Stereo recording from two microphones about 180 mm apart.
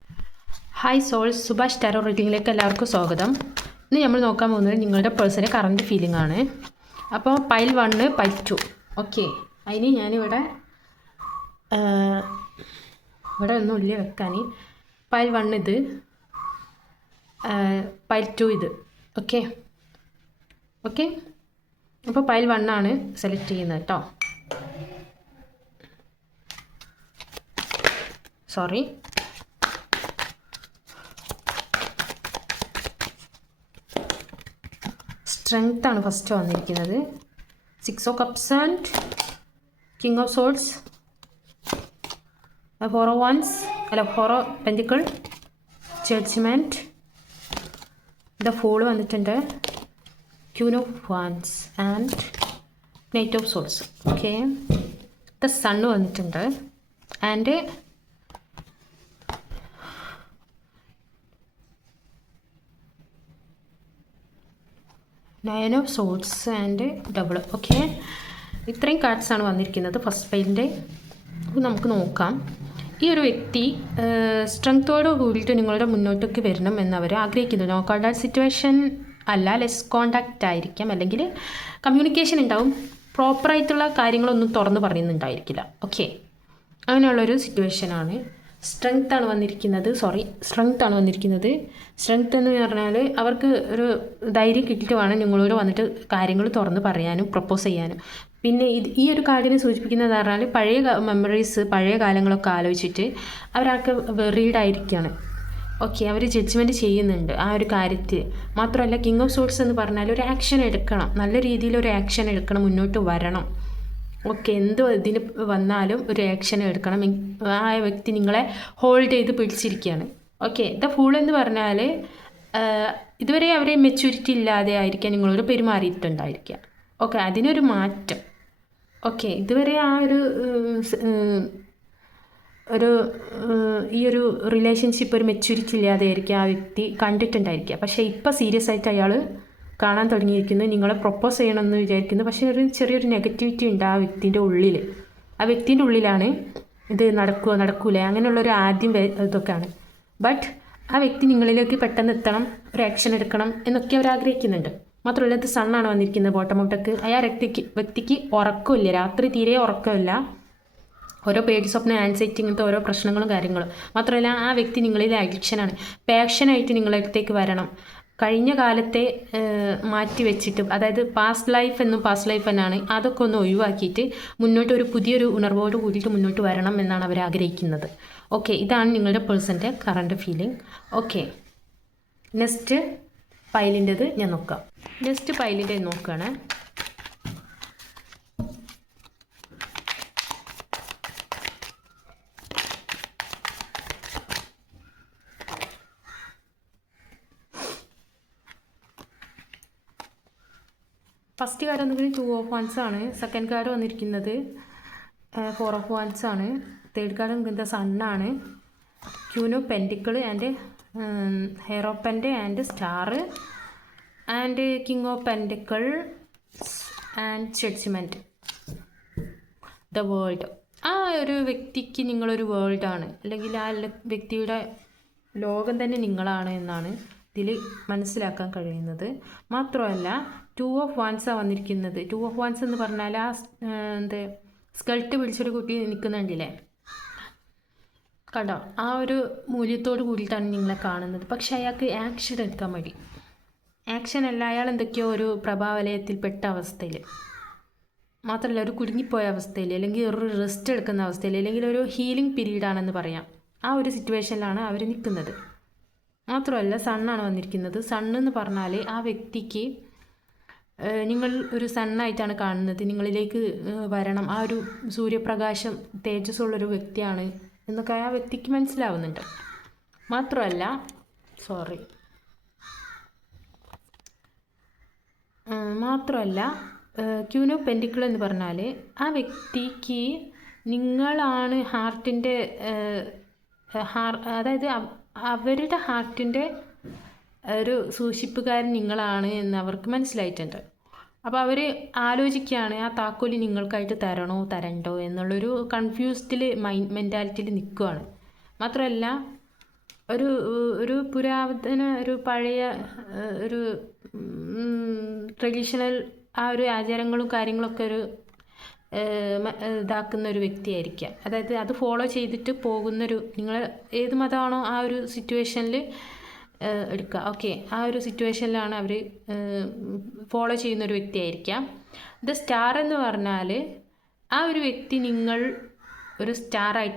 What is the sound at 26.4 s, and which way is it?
Shuffling cards, centre (ahead or behind).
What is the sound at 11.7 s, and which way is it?
Speech, 35° right (ahead or behind).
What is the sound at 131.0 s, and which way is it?
Speech, 20° right (ahead or behind).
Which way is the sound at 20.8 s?
Centre (ahead or behind).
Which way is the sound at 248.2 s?
Centre (ahead or behind).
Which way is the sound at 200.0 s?
10° right (ahead or behind).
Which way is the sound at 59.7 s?
5° right (ahead or behind).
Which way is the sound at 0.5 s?
Centre (ahead or behind).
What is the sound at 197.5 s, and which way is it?
Gasp, 10° right (ahead or behind).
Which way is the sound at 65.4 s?
Centre (ahead or behind).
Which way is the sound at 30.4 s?
Centre (ahead or behind).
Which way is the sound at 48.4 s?
15° right (ahead or behind).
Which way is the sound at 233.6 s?
10° right (ahead or behind).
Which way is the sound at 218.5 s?
25° right (ahead or behind).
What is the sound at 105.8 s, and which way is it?
A woman's voice, centre (ahead or behind).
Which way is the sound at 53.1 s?
10° right (ahead or behind).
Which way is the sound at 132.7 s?
15° right (ahead or behind).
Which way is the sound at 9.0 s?
20° left (ahead or behind).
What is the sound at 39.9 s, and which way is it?
Speech, 10° right (ahead or behind).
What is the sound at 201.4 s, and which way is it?
A woman's voice, 10° right (ahead or behind).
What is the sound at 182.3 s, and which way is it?
A woman's voice, 10° right (ahead or behind).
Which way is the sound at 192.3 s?
10° right (ahead or behind).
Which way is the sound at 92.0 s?
30° right (ahead or behind).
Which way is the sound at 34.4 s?
15° right (ahead or behind).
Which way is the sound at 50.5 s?
10° right (ahead or behind).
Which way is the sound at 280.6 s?
10° left (ahead or behind).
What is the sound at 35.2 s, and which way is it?
A woman's voice, 15° right (ahead or behind).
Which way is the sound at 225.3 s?
10° left (ahead or behind).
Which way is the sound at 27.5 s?
5° right (ahead or behind).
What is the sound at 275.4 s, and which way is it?
A woman's voice, 10° left (ahead or behind).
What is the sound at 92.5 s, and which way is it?
A woman's voice, 5° right (ahead or behind).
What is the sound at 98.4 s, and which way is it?
A woman's voice, 10° left (ahead or behind).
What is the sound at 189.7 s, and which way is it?
Shuffling cards, 5° right (ahead or behind).